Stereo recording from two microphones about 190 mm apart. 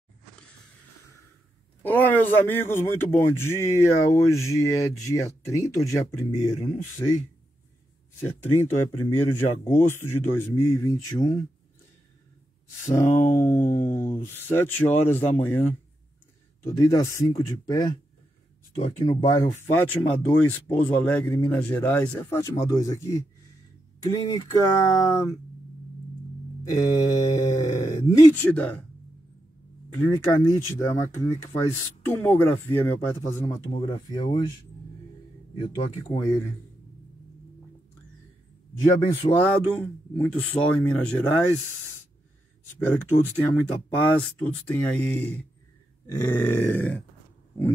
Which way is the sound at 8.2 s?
15° left (ahead or behind).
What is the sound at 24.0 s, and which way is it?
Speech, 20° left (ahead or behind).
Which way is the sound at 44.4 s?
10° left (ahead or behind).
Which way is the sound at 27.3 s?
20° left (ahead or behind).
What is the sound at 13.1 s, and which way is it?
A man's voice, 15° left (ahead or behind).